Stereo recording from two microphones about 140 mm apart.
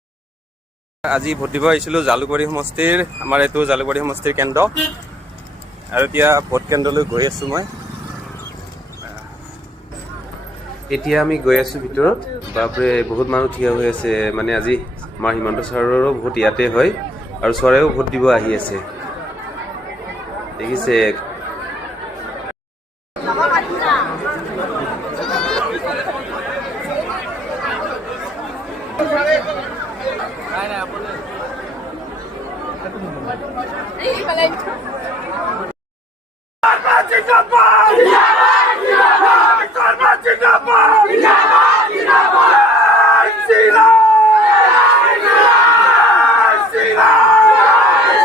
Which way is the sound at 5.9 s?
15° right (ahead or behind).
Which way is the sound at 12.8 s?
10° left (ahead or behind).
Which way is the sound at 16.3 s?
5° left (ahead or behind).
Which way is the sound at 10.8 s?
Centre (ahead or behind).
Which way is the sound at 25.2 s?
5° left (ahead or behind).